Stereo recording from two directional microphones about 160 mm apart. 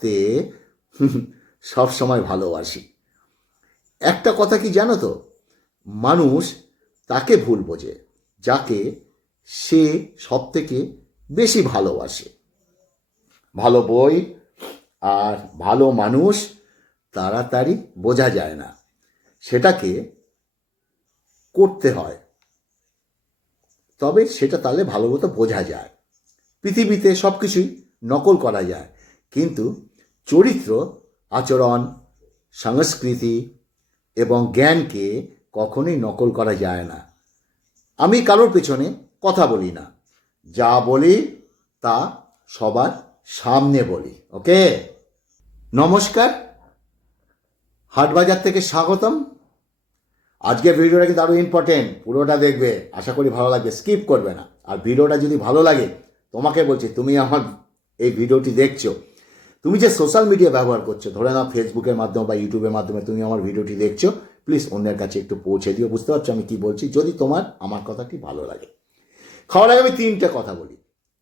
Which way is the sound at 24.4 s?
25° right (ahead or behind).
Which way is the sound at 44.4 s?
20° right (ahead or behind).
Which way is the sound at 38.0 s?
35° right (ahead or behind).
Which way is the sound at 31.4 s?
15° right (ahead or behind).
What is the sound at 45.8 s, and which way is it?
Speech, 20° right (ahead or behind).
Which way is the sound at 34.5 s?
25° right (ahead or behind).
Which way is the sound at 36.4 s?
30° right (ahead or behind).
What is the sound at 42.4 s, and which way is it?
Speech, 15° right (ahead or behind).